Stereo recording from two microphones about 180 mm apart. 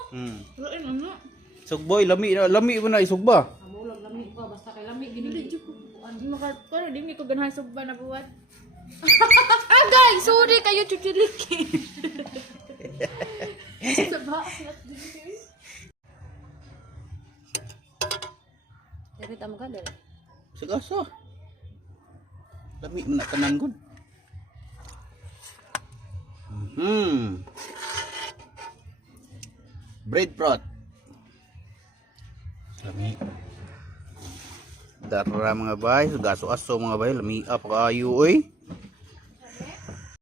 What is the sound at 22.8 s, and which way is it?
Speech, 25° right (ahead or behind).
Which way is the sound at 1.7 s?
5° left (ahead or behind).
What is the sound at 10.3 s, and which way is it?
A woman's voice, 60° right (ahead or behind).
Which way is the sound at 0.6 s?
45° right (ahead or behind).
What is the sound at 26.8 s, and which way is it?
Speech, 20° right (ahead or behind).